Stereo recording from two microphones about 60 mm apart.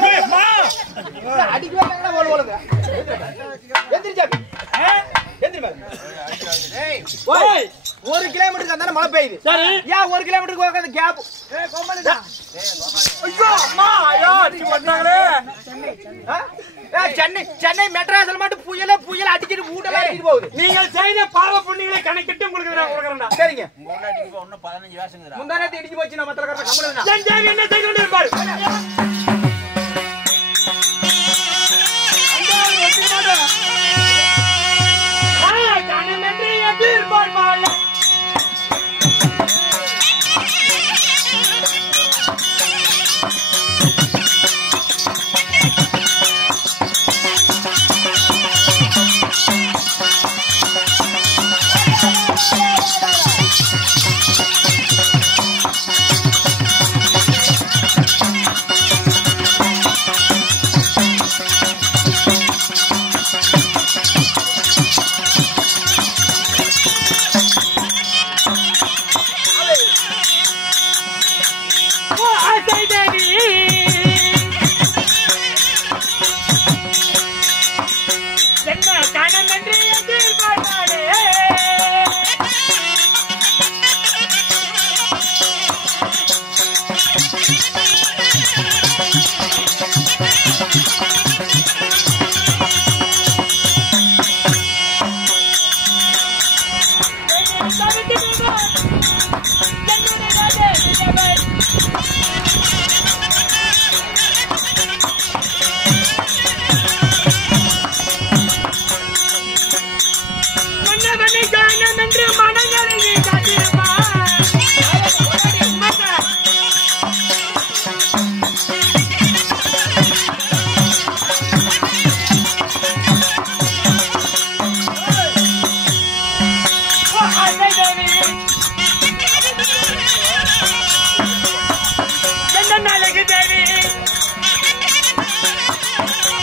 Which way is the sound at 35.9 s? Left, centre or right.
Centre.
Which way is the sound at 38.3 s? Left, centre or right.
Right.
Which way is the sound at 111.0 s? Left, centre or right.
Centre.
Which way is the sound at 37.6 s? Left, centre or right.
Right.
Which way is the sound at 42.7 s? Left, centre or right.
Centre.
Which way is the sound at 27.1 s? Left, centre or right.
Right.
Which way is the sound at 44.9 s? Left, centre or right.
Centre.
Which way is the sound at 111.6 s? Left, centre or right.
Right.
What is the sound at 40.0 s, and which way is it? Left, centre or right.
Music, centre.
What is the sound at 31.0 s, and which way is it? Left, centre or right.
Music, centre.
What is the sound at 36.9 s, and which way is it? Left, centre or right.
Music, right.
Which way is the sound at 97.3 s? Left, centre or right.
Right.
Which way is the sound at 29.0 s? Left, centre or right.
Right.